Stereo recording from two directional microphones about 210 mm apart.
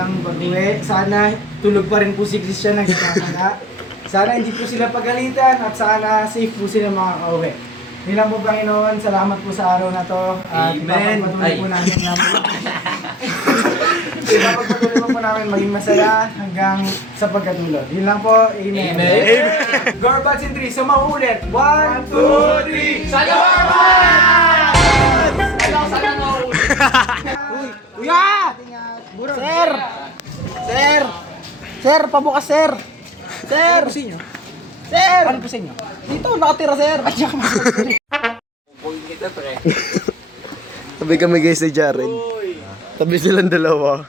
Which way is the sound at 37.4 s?
Centre (ahead or behind).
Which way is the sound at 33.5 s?
30° right (ahead or behind).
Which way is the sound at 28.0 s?
5° left (ahead or behind).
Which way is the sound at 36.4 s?
15° right (ahead or behind).